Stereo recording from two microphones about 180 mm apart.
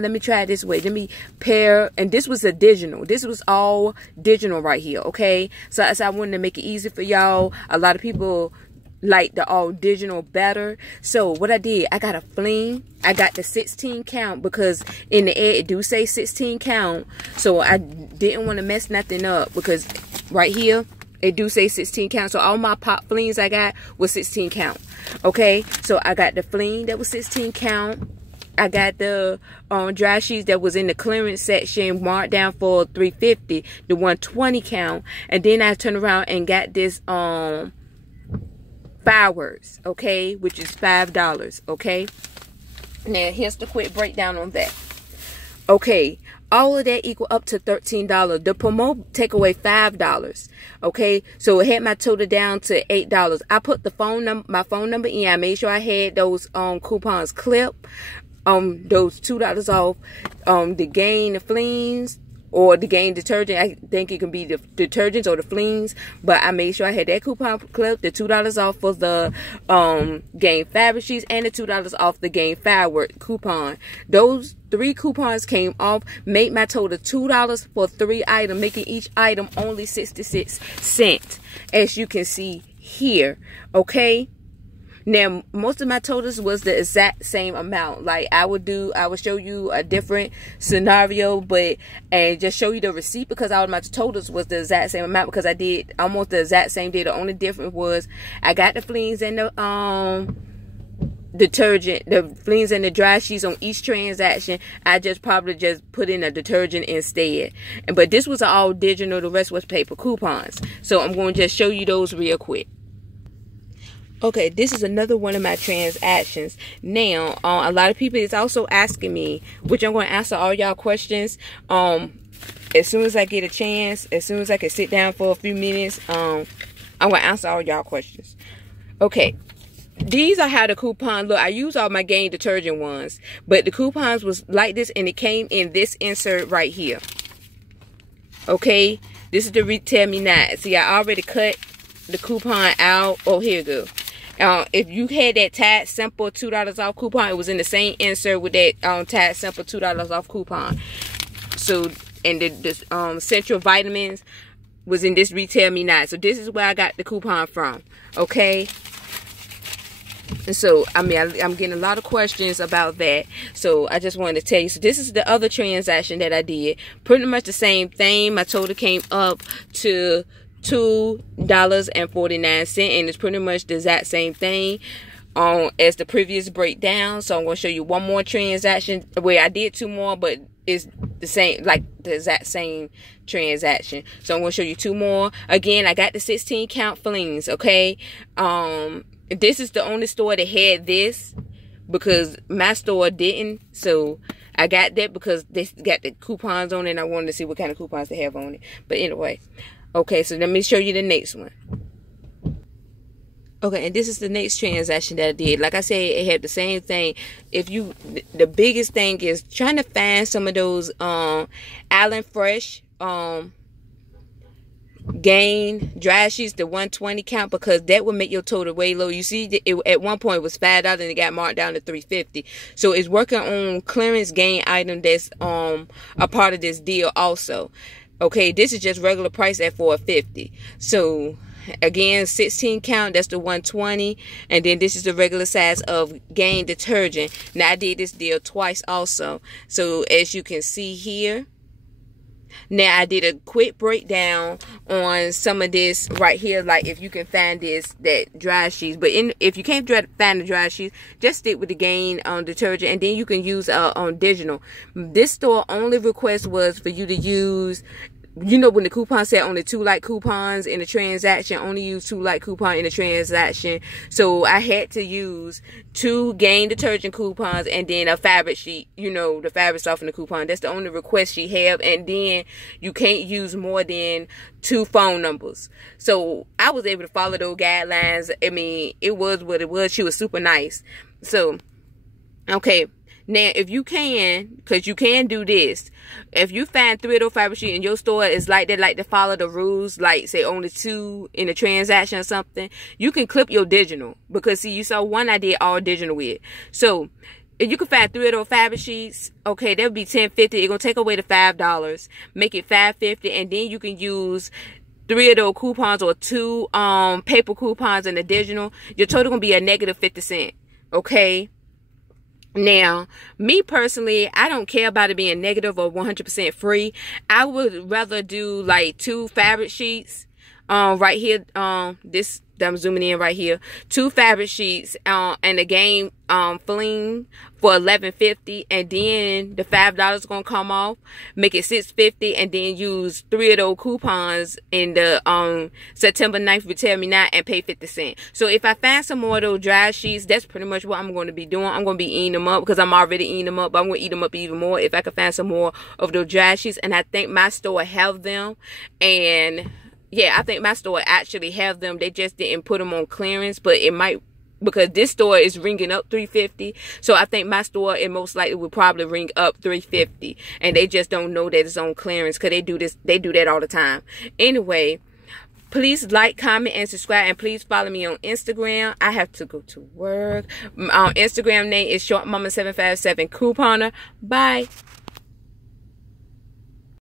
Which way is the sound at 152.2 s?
5° left (ahead or behind).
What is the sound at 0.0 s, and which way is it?
Speech, 15° right (ahead or behind).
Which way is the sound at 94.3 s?
15° right (ahead or behind).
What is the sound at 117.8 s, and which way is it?
Speech, 5° right (ahead or behind).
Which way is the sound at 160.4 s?
20° right (ahead or behind).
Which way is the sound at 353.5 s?
5° right (ahead or behind).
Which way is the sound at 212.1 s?
5° left (ahead or behind).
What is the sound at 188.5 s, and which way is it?
Speech, 5° right (ahead or behind).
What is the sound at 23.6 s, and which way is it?
Speech, 15° right (ahead or behind).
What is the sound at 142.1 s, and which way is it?
Speech, centre (ahead or behind).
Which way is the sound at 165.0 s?
10° right (ahead or behind).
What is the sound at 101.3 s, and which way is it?
Speech, 15° right (ahead or behind).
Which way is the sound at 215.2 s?
5° left (ahead or behind).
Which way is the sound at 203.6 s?
5° left (ahead or behind).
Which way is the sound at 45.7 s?
15° right (ahead or behind).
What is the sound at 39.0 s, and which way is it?
Speech, 10° right (ahead or behind).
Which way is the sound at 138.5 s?
5° right (ahead or behind).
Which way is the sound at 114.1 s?
5° right (ahead or behind).